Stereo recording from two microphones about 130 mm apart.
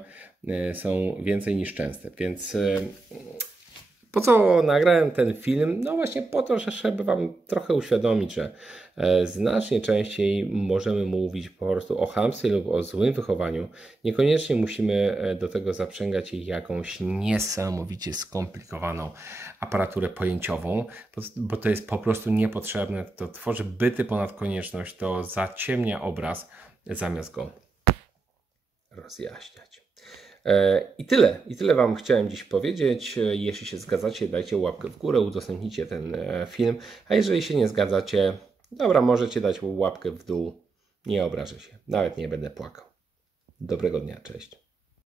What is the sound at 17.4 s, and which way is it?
Speech, 25° right (ahead or behind).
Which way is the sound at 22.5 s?
15° right (ahead or behind).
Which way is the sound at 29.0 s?
Centre (ahead or behind).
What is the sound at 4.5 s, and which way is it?
Speech, 5° right (ahead or behind).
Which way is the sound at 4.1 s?
15° right (ahead or behind).